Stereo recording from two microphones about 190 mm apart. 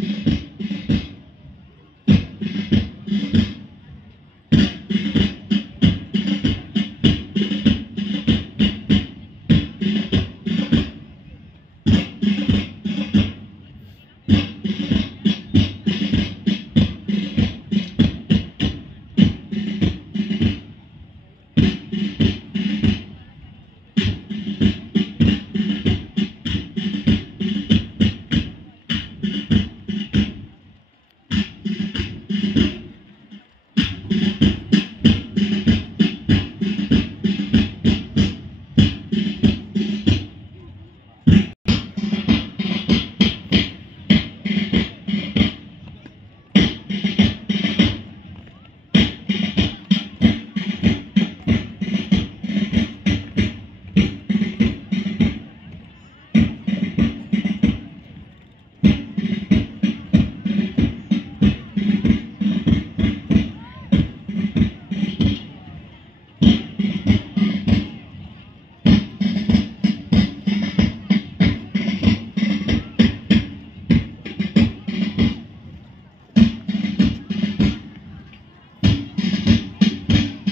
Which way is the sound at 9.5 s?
75° right (ahead or behind).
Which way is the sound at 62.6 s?
60° right (ahead or behind).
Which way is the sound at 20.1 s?
65° right (ahead or behind).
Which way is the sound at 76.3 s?
50° right (ahead or behind).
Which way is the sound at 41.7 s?
40° right (ahead or behind).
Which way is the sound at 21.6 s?
65° right (ahead or behind).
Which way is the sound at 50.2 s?
60° right (ahead or behind).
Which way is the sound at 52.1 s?
60° right (ahead or behind).